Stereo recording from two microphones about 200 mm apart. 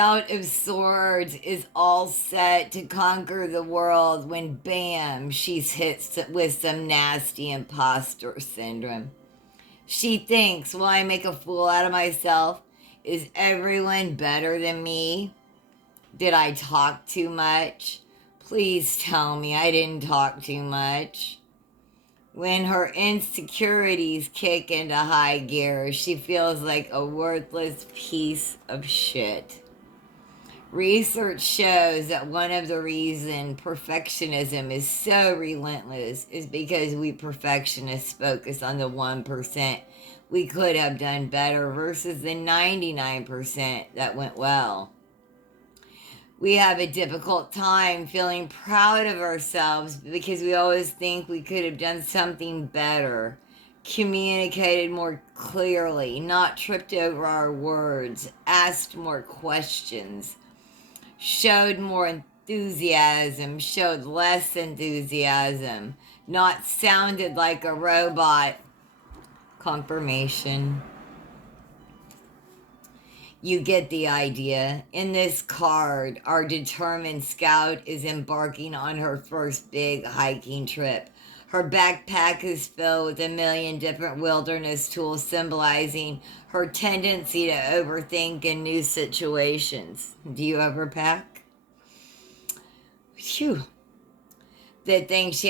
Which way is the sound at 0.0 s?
35° left (ahead or behind).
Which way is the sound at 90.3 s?
35° left (ahead or behind).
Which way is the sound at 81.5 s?
35° left (ahead or behind).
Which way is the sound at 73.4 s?
35° left (ahead or behind).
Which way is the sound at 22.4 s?
35° left (ahead or behind).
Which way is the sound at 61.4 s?
40° left (ahead or behind).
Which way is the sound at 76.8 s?
20° left (ahead or behind).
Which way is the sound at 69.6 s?
30° left (ahead or behind).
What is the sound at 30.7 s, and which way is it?
Speech, 40° left (ahead or behind).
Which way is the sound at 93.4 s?
35° left (ahead or behind).